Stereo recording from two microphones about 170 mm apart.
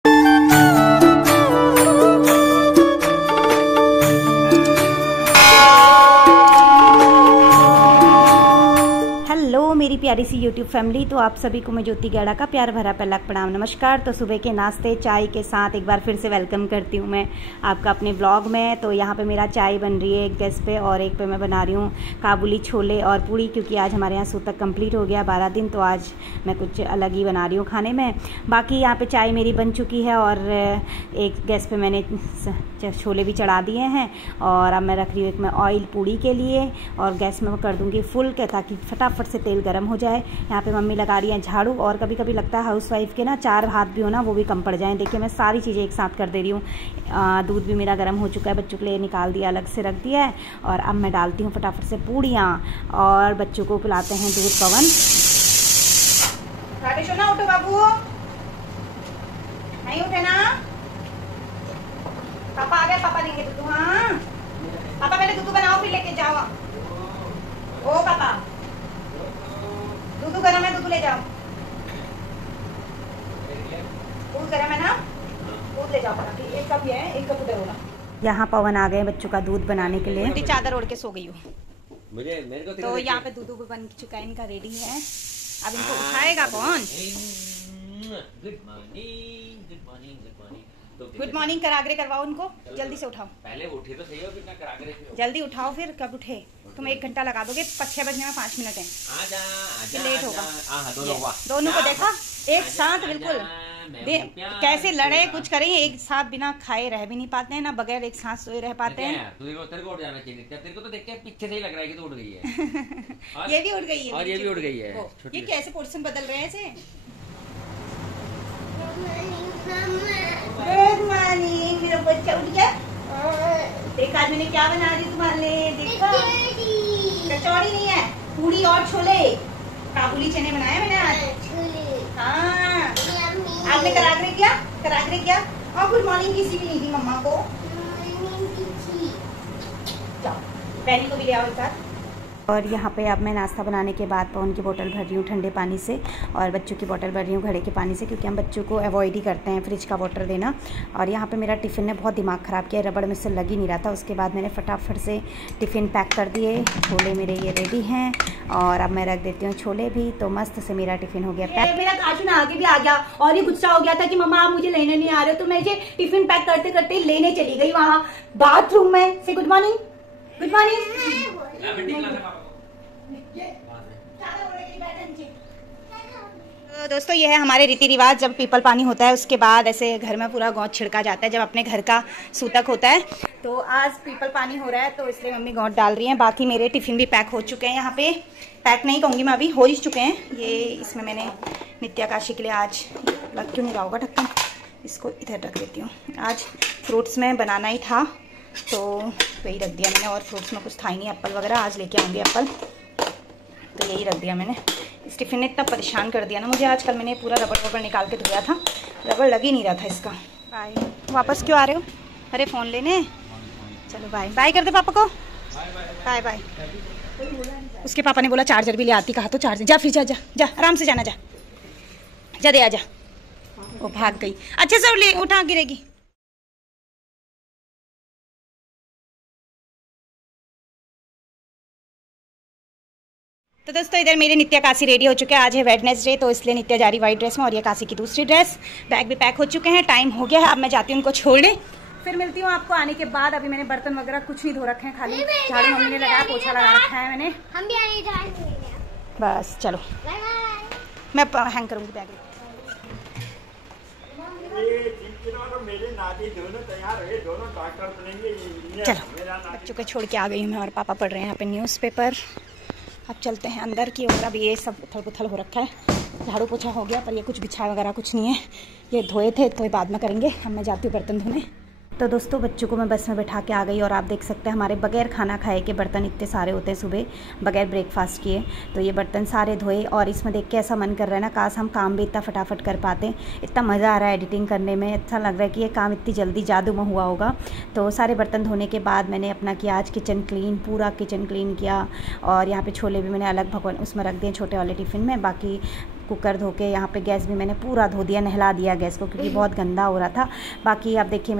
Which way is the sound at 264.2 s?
10° right (ahead or behind).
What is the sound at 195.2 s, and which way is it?
Speech, 15° left (ahead or behind).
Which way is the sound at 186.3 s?
15° left (ahead or behind).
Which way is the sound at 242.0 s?
15° left (ahead or behind).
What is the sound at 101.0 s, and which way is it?
A woman's voice, 15° right (ahead or behind).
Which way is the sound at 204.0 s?
10° left (ahead or behind).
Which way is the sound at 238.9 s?
Centre (ahead or behind).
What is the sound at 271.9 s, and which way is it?
A woman's voice, 5° right (ahead or behind).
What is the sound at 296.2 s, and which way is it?
A woman's voice, 5° right (ahead or behind).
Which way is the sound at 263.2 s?
25° left (ahead or behind).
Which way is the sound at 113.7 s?
30° right (ahead or behind).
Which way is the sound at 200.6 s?
10° left (ahead or behind).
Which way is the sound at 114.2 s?
45° right (ahead or behind).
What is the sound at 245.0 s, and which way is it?
A child's voice, 70° right (ahead or behind).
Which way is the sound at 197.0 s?
10° left (ahead or behind).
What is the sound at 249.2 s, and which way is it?
A woman's voice, 5° right (ahead or behind).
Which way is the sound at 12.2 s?
10° right (ahead or behind).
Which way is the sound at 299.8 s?
10° left (ahead or behind).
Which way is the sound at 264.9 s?
35° right (ahead or behind).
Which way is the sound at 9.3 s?
10° right (ahead or behind).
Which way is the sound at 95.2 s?
15° right (ahead or behind).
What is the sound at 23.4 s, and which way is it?
A woman's voice, 15° right (ahead or behind).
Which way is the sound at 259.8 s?
5° left (ahead or behind).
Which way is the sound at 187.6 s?
Centre (ahead or behind).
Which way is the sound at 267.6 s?
5° right (ahead or behind).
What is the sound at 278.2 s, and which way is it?
A woman's voice, 5° right (ahead or behind).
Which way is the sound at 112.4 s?
5° right (ahead or behind).